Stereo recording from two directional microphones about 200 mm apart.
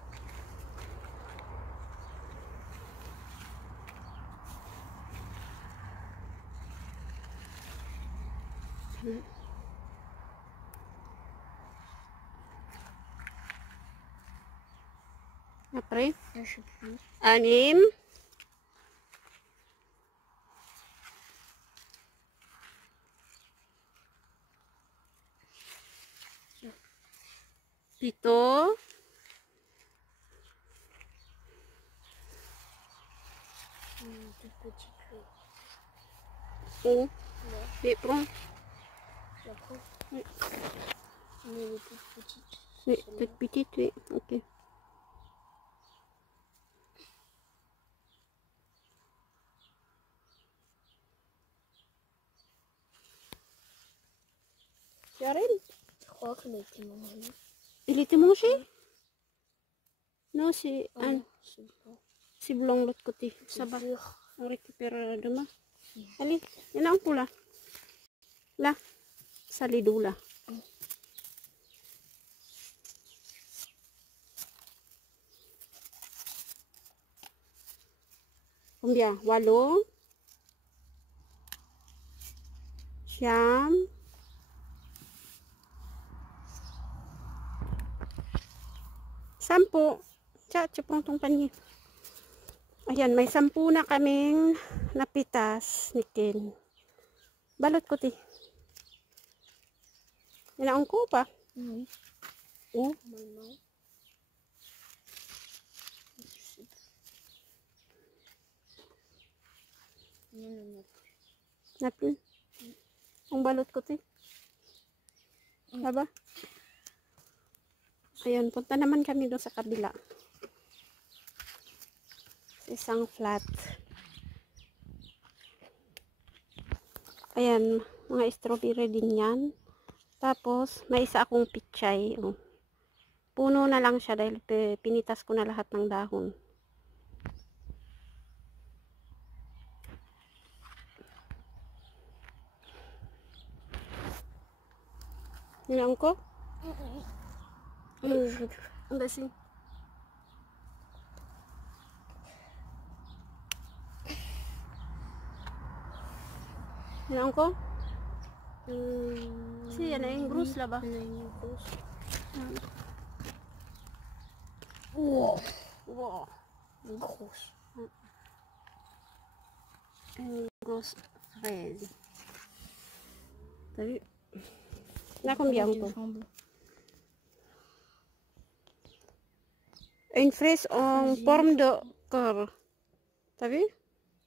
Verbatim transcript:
Mm. Après, je sais plus. Anim. Pito. Mmh, tout petit peu. Oh. Ouais. Et bon. Après. Oui. Mais elle est toute petite. Oui, toute petite, oui. Ok. Je crois qu'elle a été mangée. Elle était mangée? Non, c'est oh, un. C'est blanc de l'autre côté. Ça va. On récupère demain. Mmh. Allez, il y en a un peu là. Là. Ça les dos là. Mmh. Combien? Walo. Siam. Sampu. Tsa, tsa pong tong panier. Ayan, may sampu na kaming napitas ni Ken. Balot ko ti. Inaong ko pa. Mm. Oh. Napin. Ang balot ko ti. Haba? Ayan, punta naman kami doon sa kabila. Sa isang flat. Ayan, mga strawberry din yan. Tapos, may isa akong pichay. Oh. Puno na lang siya dahil pinitas ko na lahat ng dahon. Yan ko? Mm. Enggak sih. Yan ko? Hmm. Si yan yung bruise lah ba? Yan yung bruise. Hmm. Wow. Wow. Gross. Yung gross red. Tapi là combien encore? Une fraise en forme de cœur. T'as vu?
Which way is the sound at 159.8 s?
Centre (ahead or behind).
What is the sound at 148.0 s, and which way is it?
A woman's voice, 20° left (ahead or behind).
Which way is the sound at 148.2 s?
10° left (ahead or behind).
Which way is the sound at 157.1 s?
25° left (ahead or behind).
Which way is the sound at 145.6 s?
30° left (ahead or behind).